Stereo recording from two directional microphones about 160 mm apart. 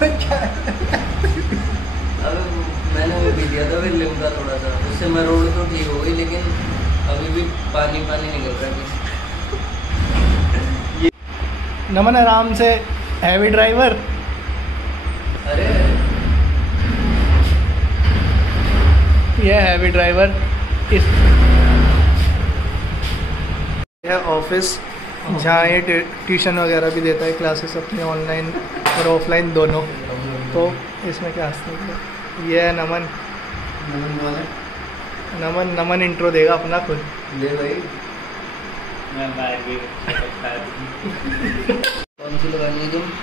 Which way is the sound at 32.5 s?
15° left (ahead or behind).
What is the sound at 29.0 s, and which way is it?
A man's voice, 15° left (ahead or behind).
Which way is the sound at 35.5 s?
20° left (ahead or behind).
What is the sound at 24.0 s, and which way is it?
A man's voice, 15° left (ahead or behind).